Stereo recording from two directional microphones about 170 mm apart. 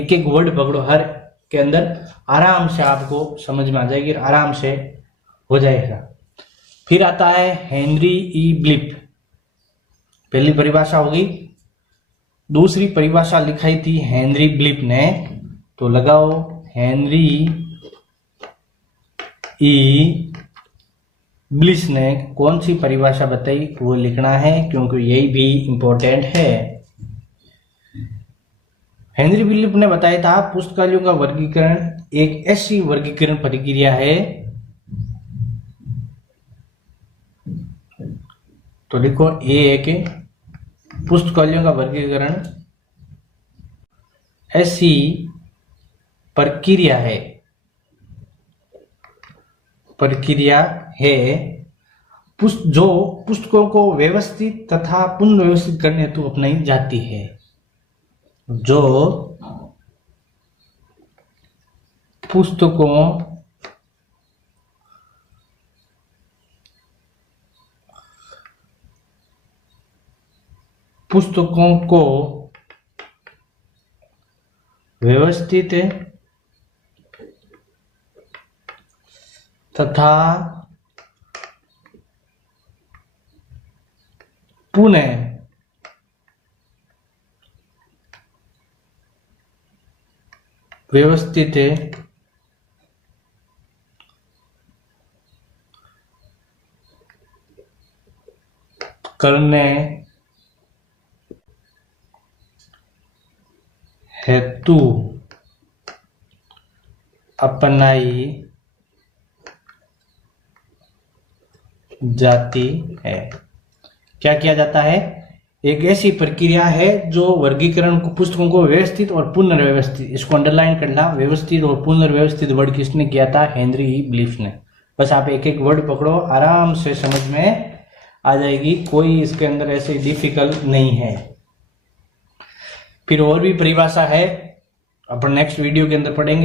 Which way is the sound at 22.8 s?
45° right (ahead or behind).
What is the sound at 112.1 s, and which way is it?
Speech, 40° right (ahead or behind).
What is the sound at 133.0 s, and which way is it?
Speech, 35° right (ahead or behind).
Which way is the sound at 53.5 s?
45° right (ahead or behind).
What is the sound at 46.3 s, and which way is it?
Speech, 45° right (ahead or behind).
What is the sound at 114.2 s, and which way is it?
Speech, 35° right (ahead or behind).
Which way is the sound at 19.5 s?
40° right (ahead or behind).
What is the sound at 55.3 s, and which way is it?
Speech, 40° right (ahead or behind).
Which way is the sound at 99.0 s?
35° right (ahead or behind).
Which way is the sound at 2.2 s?
40° right (ahead or behind).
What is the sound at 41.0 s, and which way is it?
Speech, 40° right (ahead or behind).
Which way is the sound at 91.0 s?
35° right (ahead or behind).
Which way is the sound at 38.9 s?
40° right (ahead or behind).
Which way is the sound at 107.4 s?
40° right (ahead or behind).